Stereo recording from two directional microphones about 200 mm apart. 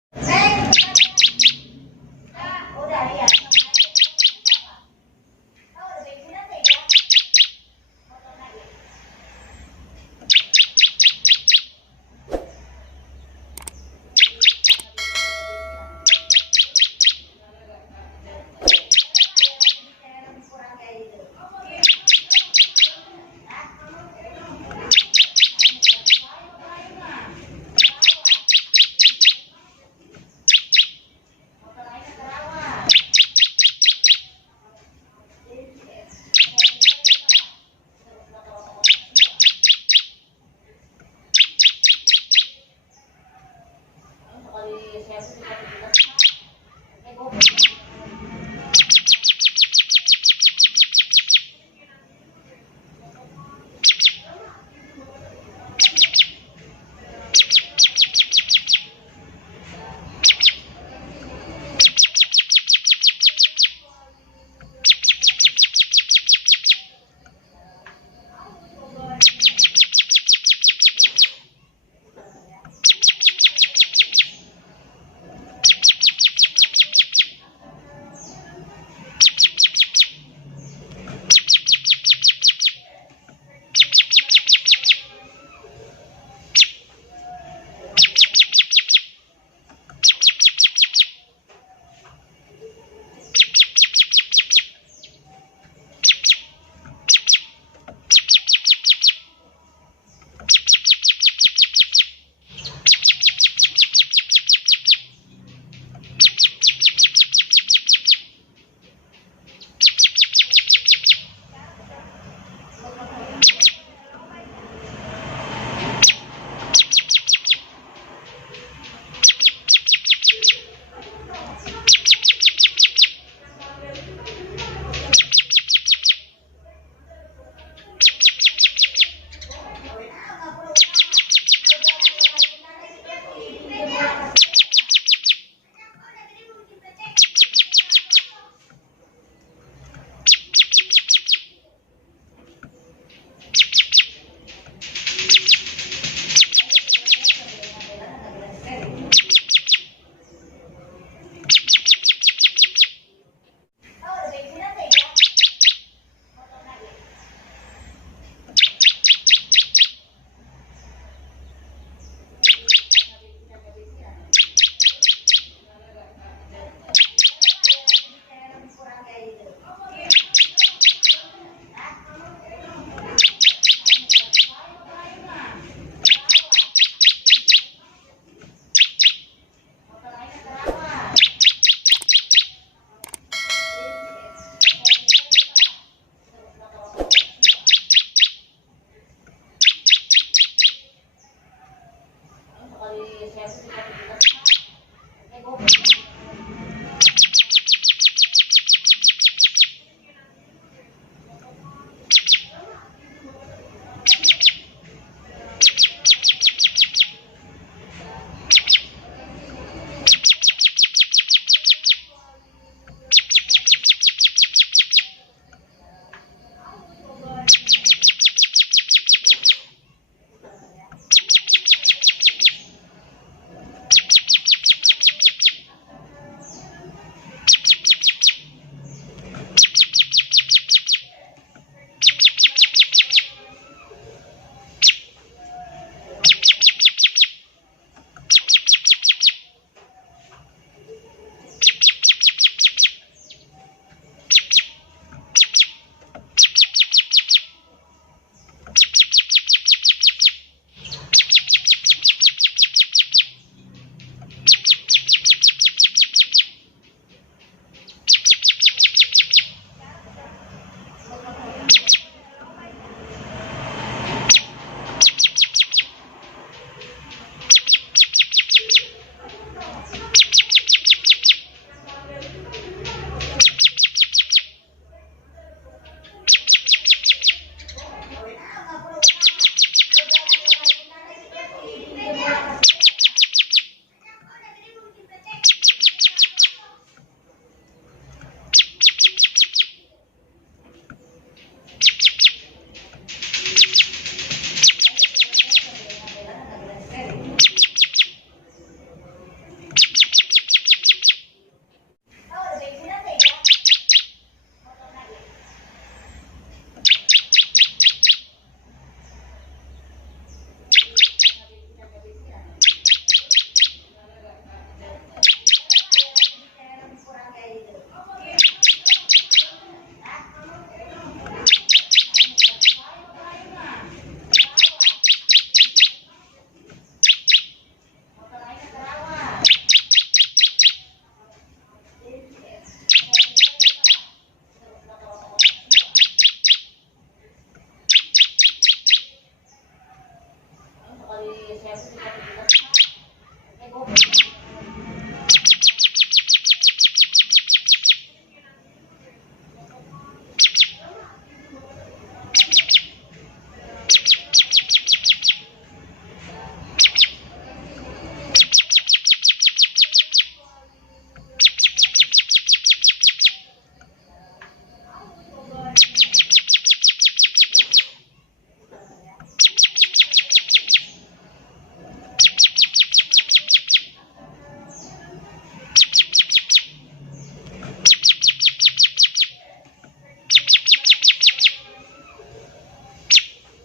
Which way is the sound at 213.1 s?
10° left (ahead or behind).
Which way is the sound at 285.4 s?
15° left (ahead or behind).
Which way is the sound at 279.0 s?
15° left (ahead or behind).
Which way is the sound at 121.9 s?
Centre (ahead or behind).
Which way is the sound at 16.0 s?
15° left (ahead or behind).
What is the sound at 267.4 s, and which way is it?
Chirp, 10° left (ahead or behind).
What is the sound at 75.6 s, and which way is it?
Chirp, 15° left (ahead or behind).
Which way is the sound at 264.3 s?
10° left (ahead or behind).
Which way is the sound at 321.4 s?
5° left (ahead or behind).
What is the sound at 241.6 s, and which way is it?
Chirp, 10° left (ahead or behind).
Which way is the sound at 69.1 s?
15° left (ahead or behind).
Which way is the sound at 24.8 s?
5° left (ahead or behind).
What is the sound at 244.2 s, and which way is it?
Chirp, 10° left (ahead or behind).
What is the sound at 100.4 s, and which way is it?
Chirp, 15° left (ahead or behind).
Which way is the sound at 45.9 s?
15° left (ahead or behind).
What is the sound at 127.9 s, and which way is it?
Chirp, 10° left (ahead or behind).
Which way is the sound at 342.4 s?
15° left (ahead or behind).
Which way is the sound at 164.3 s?
15° left (ahead or behind).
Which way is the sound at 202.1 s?
15° left (ahead or behind).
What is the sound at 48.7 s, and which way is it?
Chirp, 15° left (ahead or behind).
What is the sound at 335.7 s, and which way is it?
Bird, 5° left (ahead or behind).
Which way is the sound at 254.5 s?
20° left (ahead or behind).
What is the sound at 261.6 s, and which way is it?
Chirp, 10° left (ahead or behind).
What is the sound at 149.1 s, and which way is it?
Chirp, 10° left (ahead or behind).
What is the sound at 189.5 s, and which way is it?
Chirp, 5° left (ahead or behind).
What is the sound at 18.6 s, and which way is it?
Chirp, 15° left (ahead or behind).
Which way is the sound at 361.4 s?
10° left (ahead or behind).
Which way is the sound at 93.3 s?
10° left (ahead or behind).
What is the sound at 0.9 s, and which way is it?
Chirp, centre (ahead or behind).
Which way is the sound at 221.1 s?
10° left (ahead or behind).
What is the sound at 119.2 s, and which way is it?
Chirp, 10° left (ahead or behind).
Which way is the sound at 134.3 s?
30° left (ahead or behind).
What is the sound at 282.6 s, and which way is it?
Chirp, 30° left (ahead or behind).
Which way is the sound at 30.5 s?
10° left (ahead or behind).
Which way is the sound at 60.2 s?
10° left (ahead or behind).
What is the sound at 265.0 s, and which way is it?
Chirp, 15° left (ahead or behind).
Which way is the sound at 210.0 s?
15° left (ahead or behind).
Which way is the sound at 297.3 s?
10° left (ahead or behind).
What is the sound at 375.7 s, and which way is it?
Chirp, 15° left (ahead or behind).